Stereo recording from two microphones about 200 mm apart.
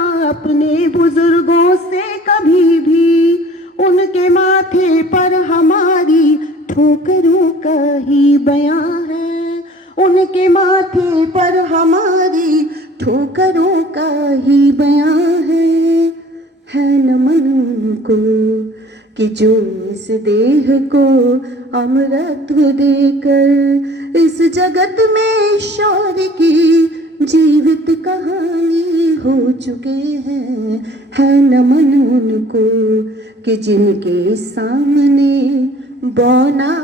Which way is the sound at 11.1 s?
30° right (ahead or behind).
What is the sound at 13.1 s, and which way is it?
Music, 60° right (ahead or behind).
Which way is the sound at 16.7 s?
60° right (ahead or behind).